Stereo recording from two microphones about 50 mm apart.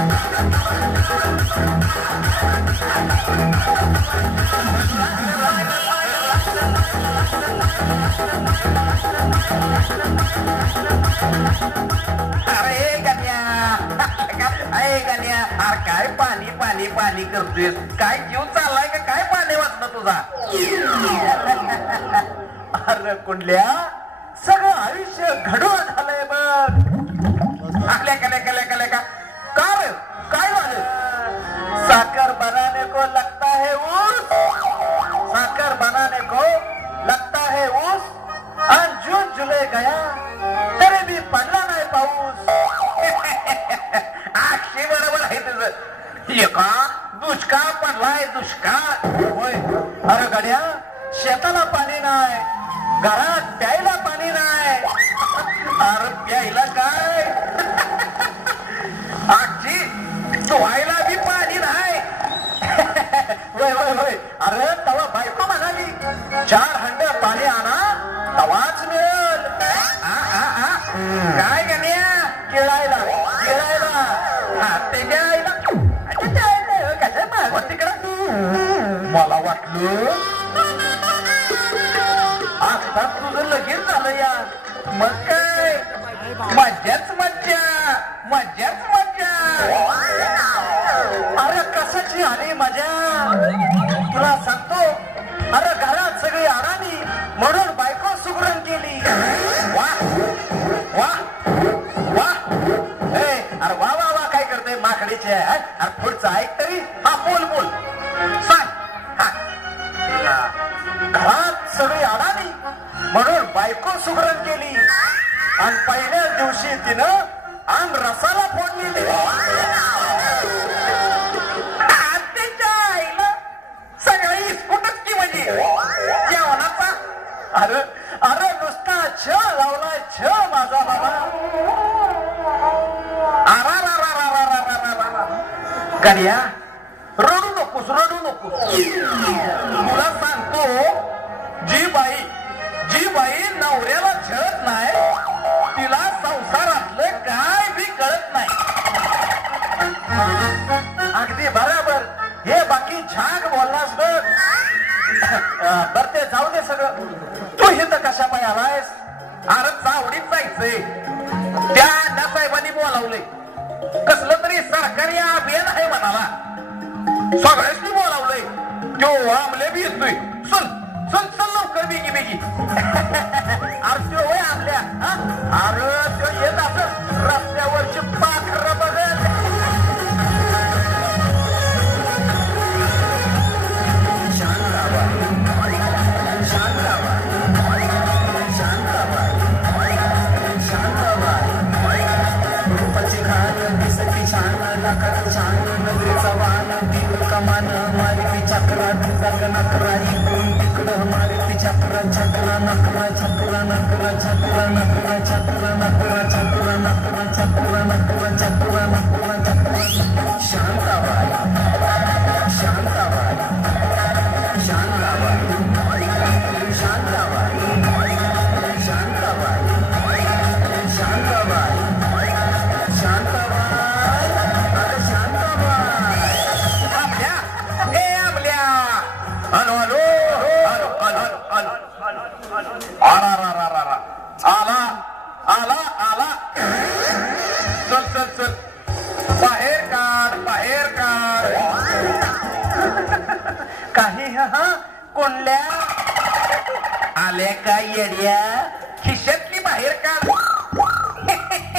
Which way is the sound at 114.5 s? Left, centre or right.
Right.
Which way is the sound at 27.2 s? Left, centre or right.
Right.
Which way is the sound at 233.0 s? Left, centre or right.
Right.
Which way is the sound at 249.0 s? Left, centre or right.
Right.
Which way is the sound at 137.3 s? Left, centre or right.
Right.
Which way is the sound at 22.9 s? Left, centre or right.
Right.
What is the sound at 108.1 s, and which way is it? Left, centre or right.
Music, right.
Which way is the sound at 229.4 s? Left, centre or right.
Right.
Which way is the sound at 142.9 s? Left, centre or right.
Right.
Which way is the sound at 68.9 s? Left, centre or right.
Right.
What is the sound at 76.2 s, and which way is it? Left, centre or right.
Music, right.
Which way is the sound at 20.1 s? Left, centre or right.
Right.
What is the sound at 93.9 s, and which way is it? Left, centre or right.
Music, right.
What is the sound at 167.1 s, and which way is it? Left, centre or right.
Music, right.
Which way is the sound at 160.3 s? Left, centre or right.
Right.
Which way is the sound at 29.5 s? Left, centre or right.
Right.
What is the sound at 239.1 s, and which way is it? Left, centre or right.
Music, right.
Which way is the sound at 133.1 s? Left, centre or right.
Right.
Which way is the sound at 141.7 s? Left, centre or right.
Right.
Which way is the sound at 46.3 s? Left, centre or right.
Right.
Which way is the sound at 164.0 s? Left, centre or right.
Right.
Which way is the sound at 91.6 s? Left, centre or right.
Right.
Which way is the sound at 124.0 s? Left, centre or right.
Right.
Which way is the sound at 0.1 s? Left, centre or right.
Right.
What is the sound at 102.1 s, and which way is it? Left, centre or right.
Vehicle, right.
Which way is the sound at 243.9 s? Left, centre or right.
Right.